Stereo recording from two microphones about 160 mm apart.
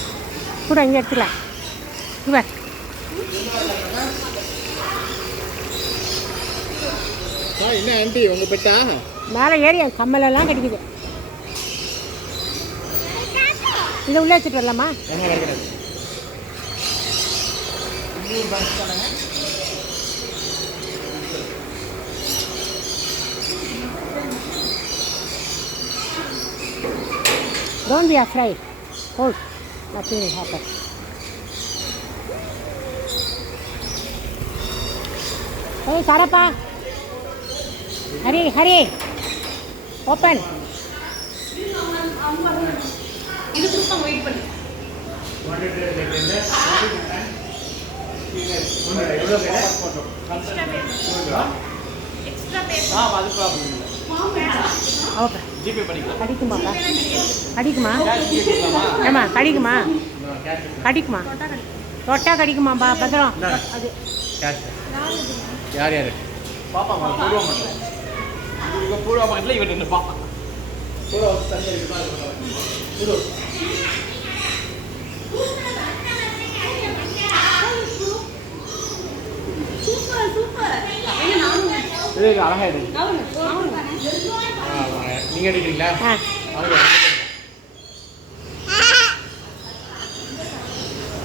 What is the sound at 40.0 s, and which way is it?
Speech, 40° left (ahead or behind).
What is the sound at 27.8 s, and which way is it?
Speech, 30° left (ahead or behind).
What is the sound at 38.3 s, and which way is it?
Speech, 35° left (ahead or behind).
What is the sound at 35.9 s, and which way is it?
Speech, 30° left (ahead or behind).